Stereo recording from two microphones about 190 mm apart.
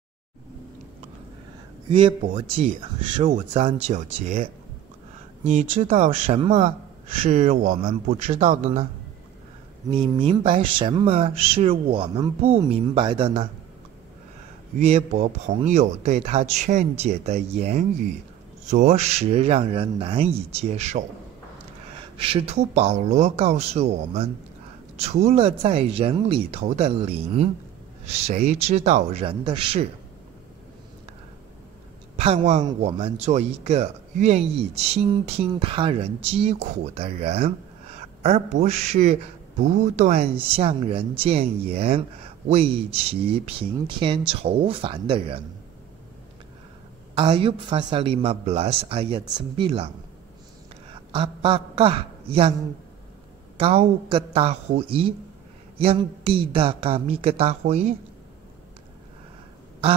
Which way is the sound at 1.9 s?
30° right (ahead or behind).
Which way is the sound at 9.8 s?
25° right (ahead or behind).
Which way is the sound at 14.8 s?
35° right (ahead or behind).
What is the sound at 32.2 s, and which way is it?
Speech, 35° right (ahead or behind).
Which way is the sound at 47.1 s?
30° right (ahead or behind).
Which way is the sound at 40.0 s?
35° right (ahead or behind).